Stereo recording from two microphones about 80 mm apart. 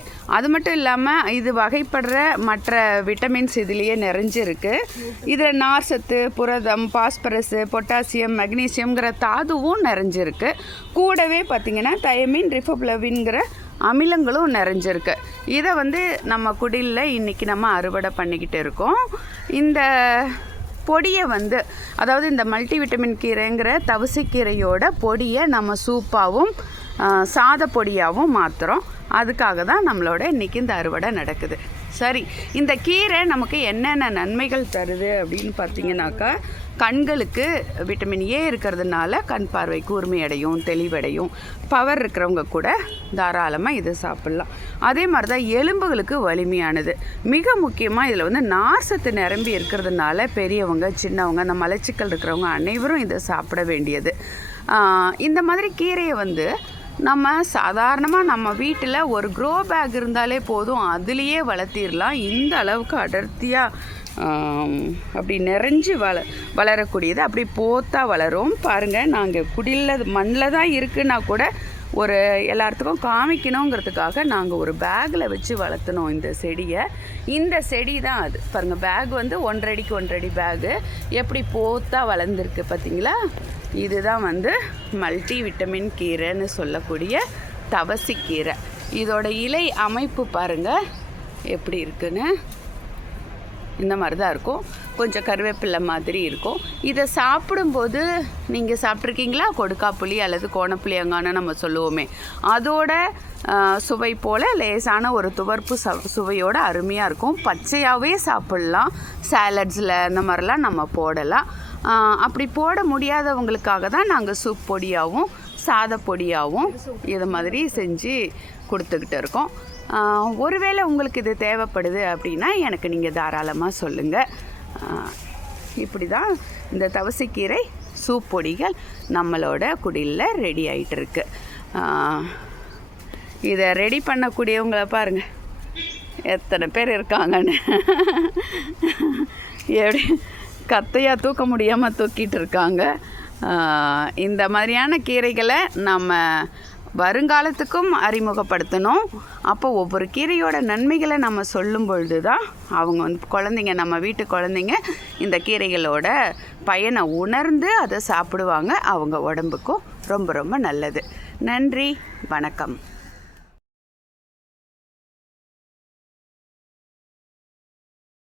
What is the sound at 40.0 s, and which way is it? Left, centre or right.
Speech, centre.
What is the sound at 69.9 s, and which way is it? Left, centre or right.
Speech, centre.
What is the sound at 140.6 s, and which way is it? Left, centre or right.
Speech, centre.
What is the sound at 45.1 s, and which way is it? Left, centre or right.
Speech, centre.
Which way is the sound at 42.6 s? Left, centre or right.
Centre.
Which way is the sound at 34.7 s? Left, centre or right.
Left.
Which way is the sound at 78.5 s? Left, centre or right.
Right.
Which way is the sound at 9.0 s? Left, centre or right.
Centre.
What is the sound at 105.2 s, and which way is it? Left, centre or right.
Speech, right.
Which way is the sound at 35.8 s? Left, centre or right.
Left.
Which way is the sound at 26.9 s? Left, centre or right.
Right.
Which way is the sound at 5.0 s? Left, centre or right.
Left.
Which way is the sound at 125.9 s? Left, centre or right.
Left.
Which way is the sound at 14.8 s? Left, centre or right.
Centre.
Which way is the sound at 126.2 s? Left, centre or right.
Left.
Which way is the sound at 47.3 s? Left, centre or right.
Right.